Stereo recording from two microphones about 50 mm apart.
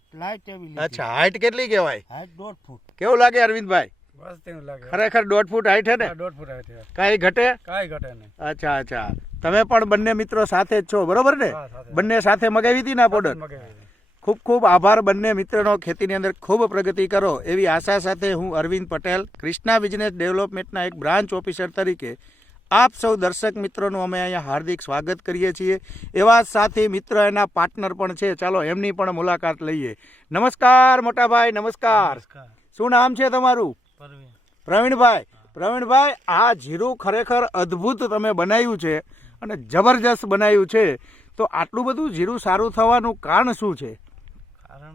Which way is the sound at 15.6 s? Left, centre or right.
Left.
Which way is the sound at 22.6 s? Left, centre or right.
Left.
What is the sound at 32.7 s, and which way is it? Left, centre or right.
A man's voice, left.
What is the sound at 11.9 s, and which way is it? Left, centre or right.
Speech, left.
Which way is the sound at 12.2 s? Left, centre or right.
Left.